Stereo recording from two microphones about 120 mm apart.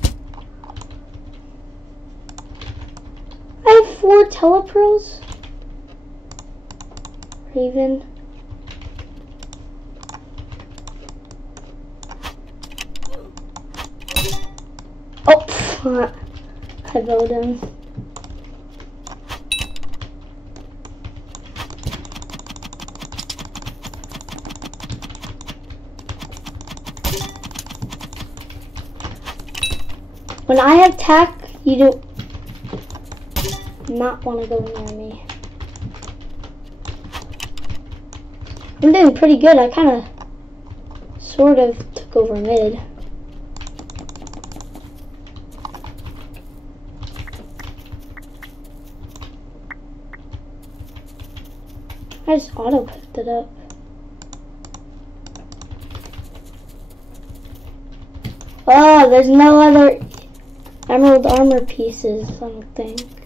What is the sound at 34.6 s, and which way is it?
Speech, 30° right (ahead or behind).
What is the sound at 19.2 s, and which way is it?
Keys jangling, centre (ahead or behind).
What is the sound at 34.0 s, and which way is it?
Speech, 10° right (ahead or behind).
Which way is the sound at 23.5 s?
Centre (ahead or behind).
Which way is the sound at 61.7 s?
15° right (ahead or behind).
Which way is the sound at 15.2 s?
10° right (ahead or behind).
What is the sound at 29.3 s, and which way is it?
Dog, centre (ahead or behind).